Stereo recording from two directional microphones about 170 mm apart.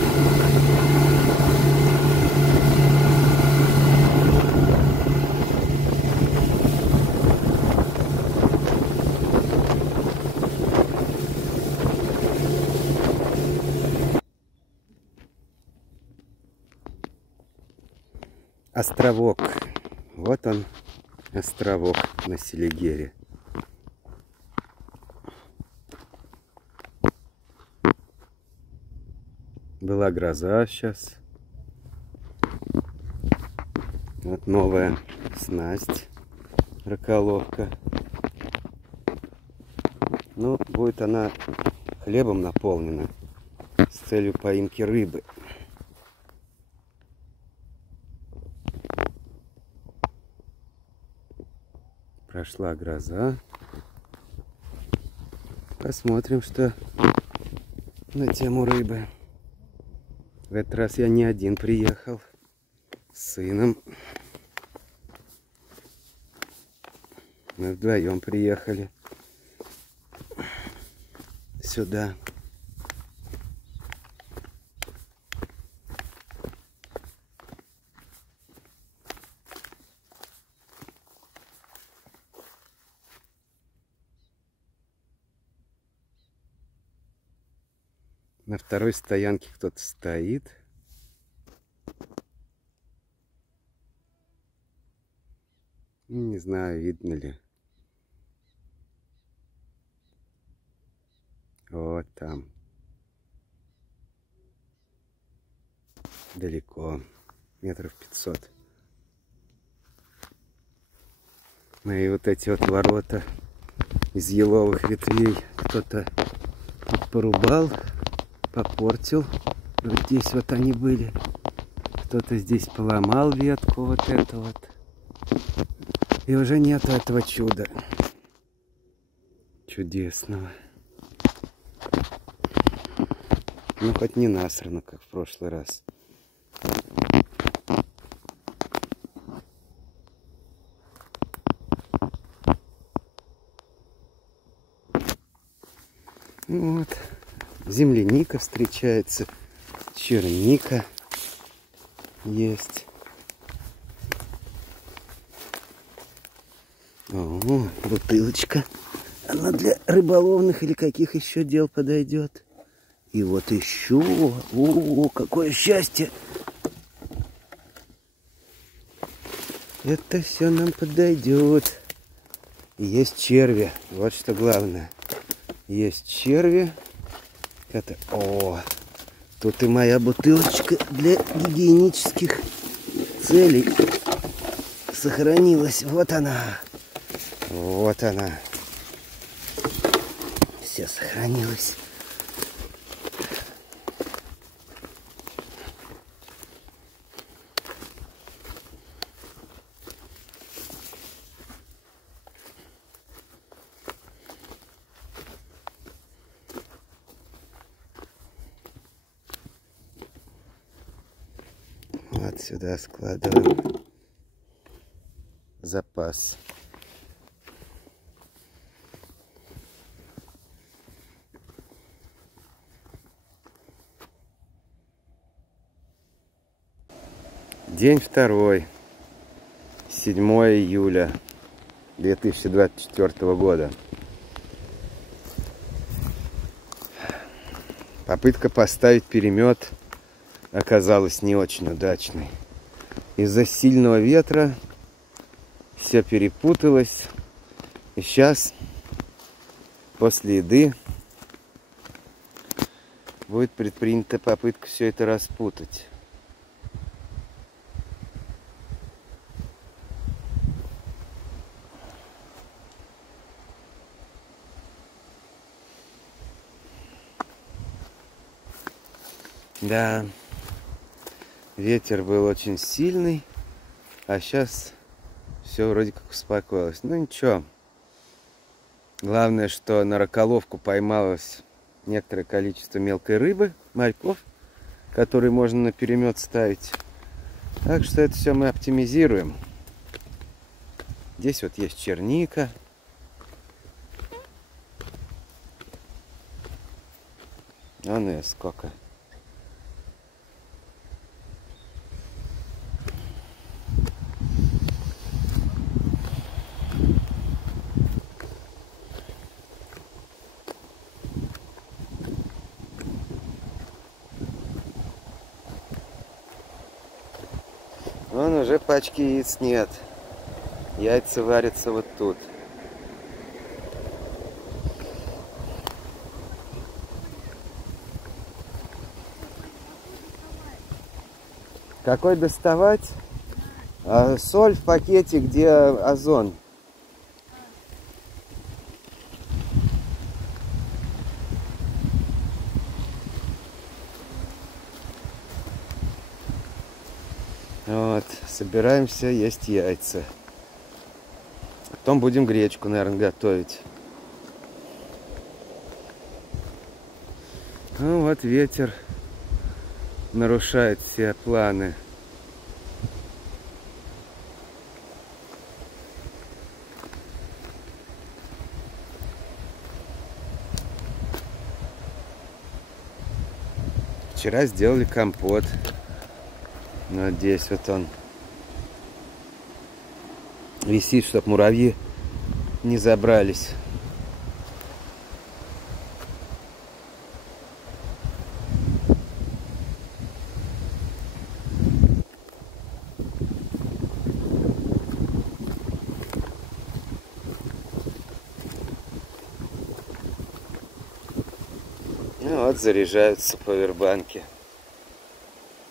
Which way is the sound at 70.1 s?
15° left (ahead or behind).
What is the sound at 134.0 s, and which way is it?
Speech, 5° right (ahead or behind).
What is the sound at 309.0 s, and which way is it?
Boat, 25° left (ahead or behind).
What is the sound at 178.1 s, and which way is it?
Speech, 5° right (ahead or behind).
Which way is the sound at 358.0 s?
10° right (ahead or behind).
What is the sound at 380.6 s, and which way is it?
Bee, 5° right (ahead or behind).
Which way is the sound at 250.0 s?
10° right (ahead or behind).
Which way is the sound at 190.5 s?
25° right (ahead or behind).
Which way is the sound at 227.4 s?
10° right (ahead or behind).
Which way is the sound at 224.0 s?
10° left (ahead or behind).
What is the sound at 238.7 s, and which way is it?
Speech, 5° right (ahead or behind).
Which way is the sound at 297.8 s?
Centre (ahead or behind).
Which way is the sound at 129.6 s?
10° right (ahead or behind).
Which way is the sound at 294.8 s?
30° left (ahead or behind).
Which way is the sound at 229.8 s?
10° right (ahead or behind).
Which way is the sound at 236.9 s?
5° right (ahead or behind).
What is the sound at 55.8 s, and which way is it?
Speech, 20° right (ahead or behind).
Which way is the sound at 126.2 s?
15° right (ahead or behind).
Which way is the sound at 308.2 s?
15° left (ahead or behind).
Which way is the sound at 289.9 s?
25° left (ahead or behind).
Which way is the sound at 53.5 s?
Centre (ahead or behind).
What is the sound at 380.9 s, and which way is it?
Speech, 10° right (ahead or behind).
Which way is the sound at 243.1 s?
15° right (ahead or behind).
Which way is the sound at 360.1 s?
10° right (ahead or behind).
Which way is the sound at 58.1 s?
20° right (ahead or behind).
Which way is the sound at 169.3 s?
Centre (ahead or behind).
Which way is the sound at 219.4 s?
25° left (ahead or behind).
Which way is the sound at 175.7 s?
10° right (ahead or behind).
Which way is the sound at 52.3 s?
15° right (ahead or behind).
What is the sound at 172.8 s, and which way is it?
Speech, 20° right (ahead or behind).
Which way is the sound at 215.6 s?
5° right (ahead or behind).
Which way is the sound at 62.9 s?
Centre (ahead or behind).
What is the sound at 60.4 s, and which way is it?
Speech, 5° right (ahead or behind).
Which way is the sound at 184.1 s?
10° left (ahead or behind).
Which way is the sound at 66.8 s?
5° left (ahead or behind).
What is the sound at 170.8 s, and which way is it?
Speech, 15° right (ahead or behind).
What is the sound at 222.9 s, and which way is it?
Walk, 15° left (ahead or behind).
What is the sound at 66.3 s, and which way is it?
Walk, 20° left (ahead or behind).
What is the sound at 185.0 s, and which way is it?
Speech, centre (ahead or behind).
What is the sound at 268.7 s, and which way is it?
Walk, 5° right (ahead or behind).